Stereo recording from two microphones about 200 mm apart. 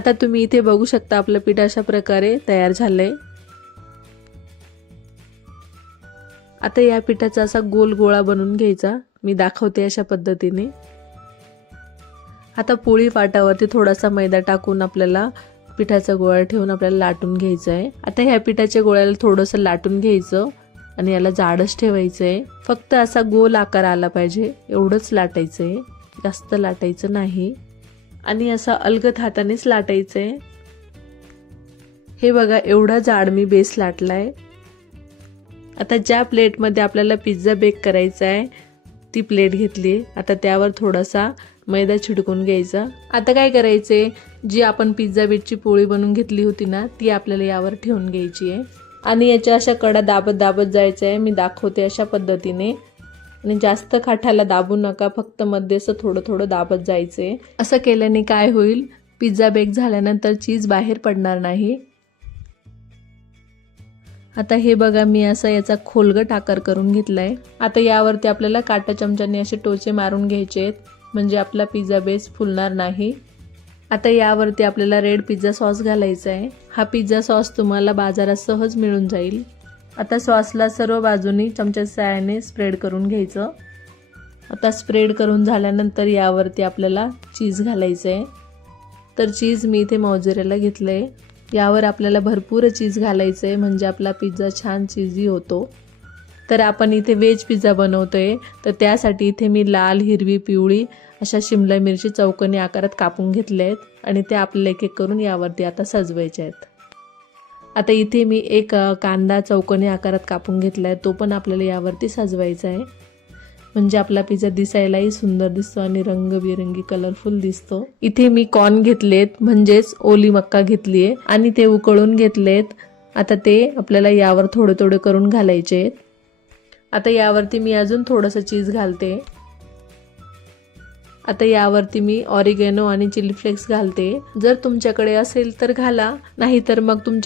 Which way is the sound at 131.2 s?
40° left (ahead or behind).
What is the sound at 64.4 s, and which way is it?
A woman's voice, 45° left (ahead or behind).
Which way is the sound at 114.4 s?
35° left (ahead or behind).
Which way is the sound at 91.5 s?
35° left (ahead or behind).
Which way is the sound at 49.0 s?
25° left (ahead or behind).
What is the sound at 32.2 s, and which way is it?
Speech, 40° left (ahead or behind).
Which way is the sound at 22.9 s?
45° left (ahead or behind).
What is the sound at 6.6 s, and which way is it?
Speech, 45° left (ahead or behind).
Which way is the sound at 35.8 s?
30° left (ahead or behind).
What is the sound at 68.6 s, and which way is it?
A woman's voice, 30° left (ahead or behind).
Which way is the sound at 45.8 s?
45° left (ahead or behind).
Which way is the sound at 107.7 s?
40° left (ahead or behind).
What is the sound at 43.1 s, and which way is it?
Speech, 45° left (ahead or behind).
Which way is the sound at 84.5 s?
30° left (ahead or behind).